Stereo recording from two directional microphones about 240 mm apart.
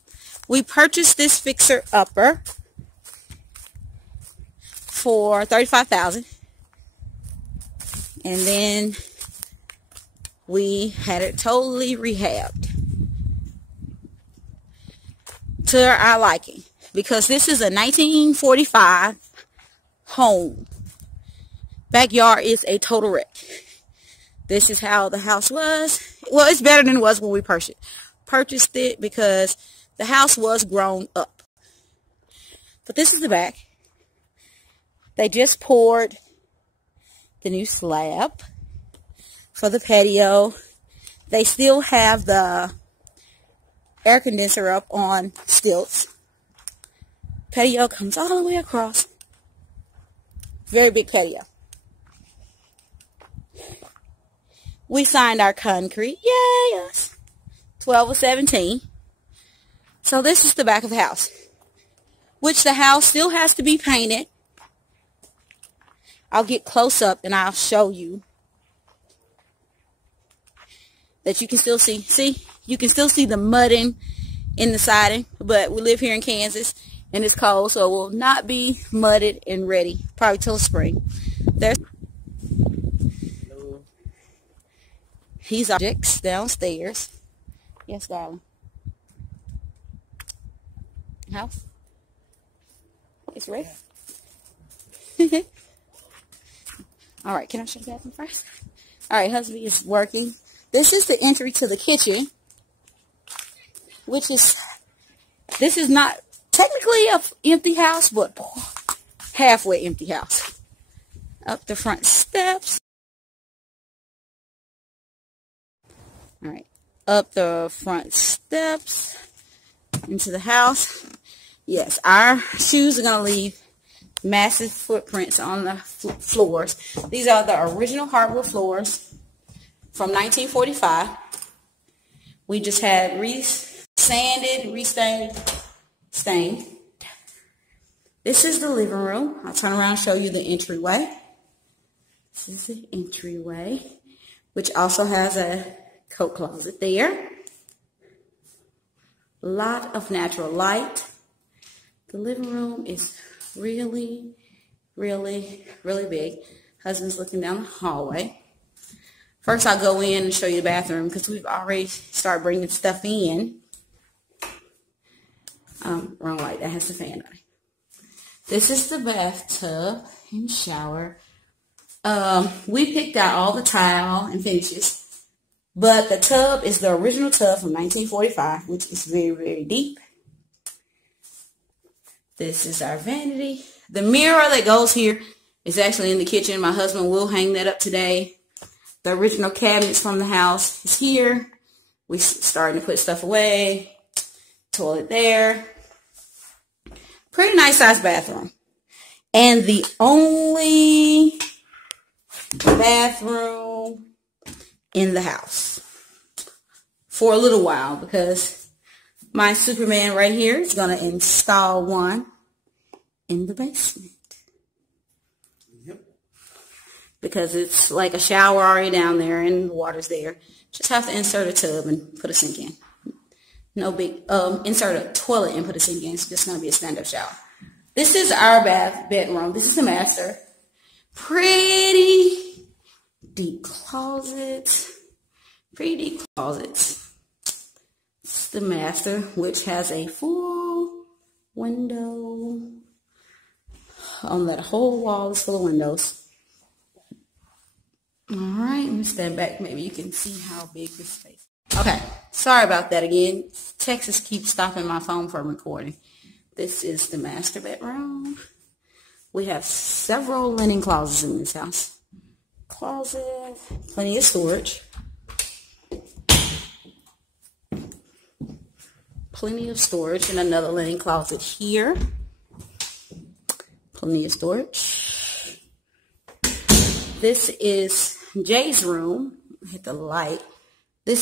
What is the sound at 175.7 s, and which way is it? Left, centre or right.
Speech, centre.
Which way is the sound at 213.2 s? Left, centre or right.
Centre.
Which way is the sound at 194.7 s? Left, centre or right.
Centre.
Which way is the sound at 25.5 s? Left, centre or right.
Centre.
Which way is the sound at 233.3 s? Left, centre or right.
Centre.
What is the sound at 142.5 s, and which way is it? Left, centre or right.
A woman's voice, centre.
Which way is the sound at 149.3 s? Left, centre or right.
Centre.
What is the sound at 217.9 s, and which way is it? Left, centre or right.
A woman's voice, centre.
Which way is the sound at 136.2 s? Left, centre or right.
Centre.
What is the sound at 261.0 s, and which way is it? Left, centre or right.
Speech, centre.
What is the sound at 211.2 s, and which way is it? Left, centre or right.
A woman's voice, right.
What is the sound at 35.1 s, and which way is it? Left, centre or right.
Speech, centre.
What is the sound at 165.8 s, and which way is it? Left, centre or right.
Speech, centre.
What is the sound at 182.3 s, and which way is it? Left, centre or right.
Speech, centre.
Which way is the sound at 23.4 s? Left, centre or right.
Centre.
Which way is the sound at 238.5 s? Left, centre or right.
Centre.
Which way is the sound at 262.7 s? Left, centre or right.
Centre.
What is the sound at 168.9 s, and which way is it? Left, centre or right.
Speech, centre.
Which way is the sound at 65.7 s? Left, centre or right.
Centre.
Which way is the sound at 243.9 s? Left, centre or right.
Centre.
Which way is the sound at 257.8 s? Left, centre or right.
Centre.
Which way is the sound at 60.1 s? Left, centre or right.
Centre.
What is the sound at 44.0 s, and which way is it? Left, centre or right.
Speech, centre.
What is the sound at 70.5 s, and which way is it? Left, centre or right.
A woman's voice, centre.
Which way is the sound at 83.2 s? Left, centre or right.
Centre.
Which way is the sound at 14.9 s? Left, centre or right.
Centre.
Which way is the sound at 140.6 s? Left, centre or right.
Centre.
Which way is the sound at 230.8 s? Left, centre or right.
Centre.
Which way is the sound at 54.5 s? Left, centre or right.
Centre.